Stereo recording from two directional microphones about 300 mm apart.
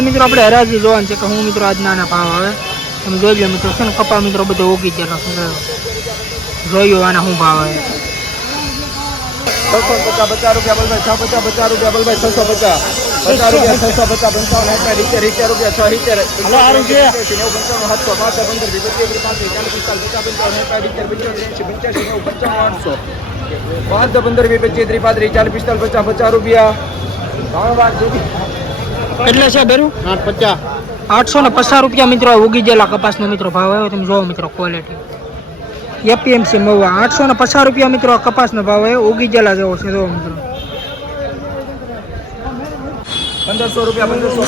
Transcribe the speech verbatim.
મિત્રો આપણે હરાજી જોવાનું છે કે હું મિત્રો આજના આના ભાવ આવે તમે જોઈ લો મિત્રો છે ને કપા મિત્રો બધો ઓગી ગયેલો જોયો આના શું ભાવ આવે બસો પચાસ પચાસ રૂપિયા બલભાઈ છ પચાસ પચાસ રૂપિયા બલભાઈ છસો પચાસ પચાસ રૂપિયા છસો પચાસ પંચાવન આટલા સિત્તેર સિત્તેર રૂપિયા છ સિત્તેર નેવું પંચાવન સાતસો પાંચ પંદર વીસ પચીસ પાંત્રીસ ચાલીસ પિસ્તાલીસ પચાસ પંચાવન આટલા સિત્તેર પંચોતેર એંશી પંચ્યાસી નેવું પંચાવન આઠસો પાંચ પંદર વીસ પચીસ ત્રીસ પાંત્રીસ ચાલીસ પિસ્તાલીસ પચાસ પચાસ રૂપિયા ત્રણ વાર સુધી એટલે છે બેરું આઠ પચાસ આઠસો ને પચાસ રૂપિયા મિત્રો ઉગી ગયેલા કપાસનો મિત્રો ભાવ આવ્યો તમે જોવો મિત્રો ક્વોલિટી એપીએમસી મહુવા આઠસો ને પચાસ રૂપિયા મિત્રો કપાસનો ભાવ આવ્યો ઉગી ગયેલા જેવો છે જોવો મિત્રો પંદરસો રૂપિયા પંદરસો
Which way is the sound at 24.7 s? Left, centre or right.
Centre.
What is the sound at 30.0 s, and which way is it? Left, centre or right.
Speech, centre.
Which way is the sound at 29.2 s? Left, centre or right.
Left.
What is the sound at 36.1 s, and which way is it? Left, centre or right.
Speech, centre.